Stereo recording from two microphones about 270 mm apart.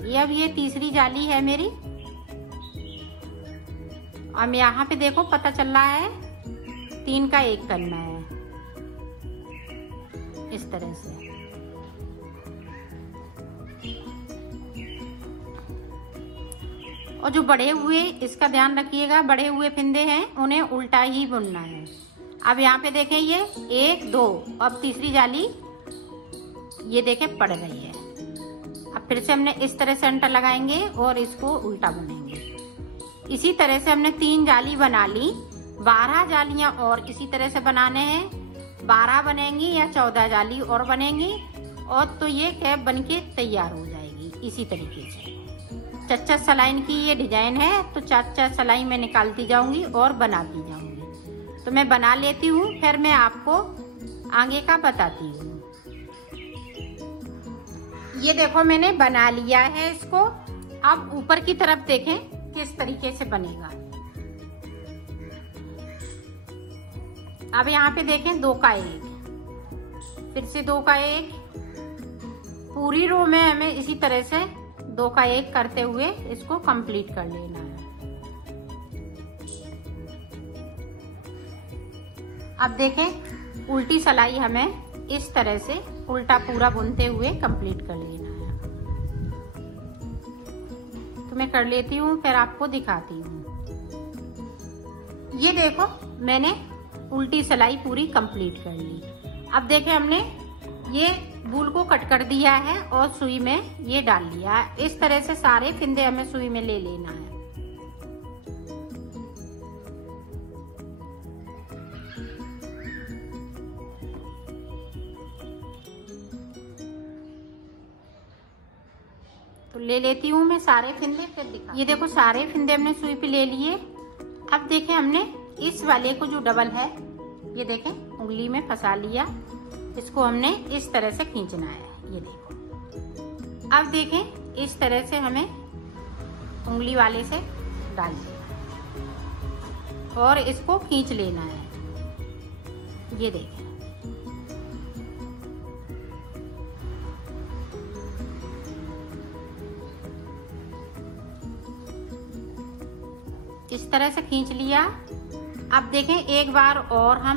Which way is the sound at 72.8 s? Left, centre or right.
Centre.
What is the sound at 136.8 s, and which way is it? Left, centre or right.
A woman's voice, centre.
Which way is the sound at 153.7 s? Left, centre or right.
Centre.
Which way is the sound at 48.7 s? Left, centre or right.
Right.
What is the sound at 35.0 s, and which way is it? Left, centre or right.
A woman's voice, right.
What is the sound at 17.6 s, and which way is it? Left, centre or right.
A woman's voice, right.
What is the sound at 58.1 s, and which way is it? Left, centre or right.
A woman's voice, centre.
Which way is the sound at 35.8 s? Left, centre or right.
Centre.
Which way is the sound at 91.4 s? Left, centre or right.
Centre.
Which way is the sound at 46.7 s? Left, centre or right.
Right.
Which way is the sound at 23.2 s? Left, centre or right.
Centre.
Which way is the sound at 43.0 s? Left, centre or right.
Right.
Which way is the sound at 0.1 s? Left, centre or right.
Right.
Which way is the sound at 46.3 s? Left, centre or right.
Centre.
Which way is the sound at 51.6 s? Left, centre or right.
Centre.